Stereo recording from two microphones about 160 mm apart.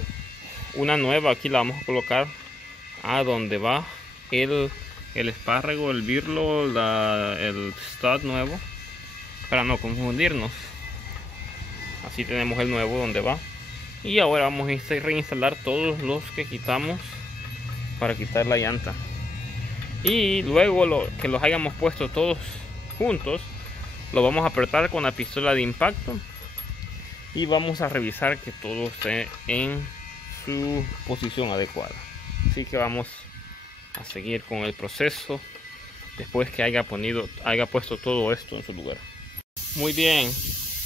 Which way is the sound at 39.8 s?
Centre (ahead or behind).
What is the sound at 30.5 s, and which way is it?
Speech, 20° left (ahead or behind).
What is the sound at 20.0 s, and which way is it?
Speech, centre (ahead or behind).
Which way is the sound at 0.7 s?
5° left (ahead or behind).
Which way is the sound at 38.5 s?
30° left (ahead or behind).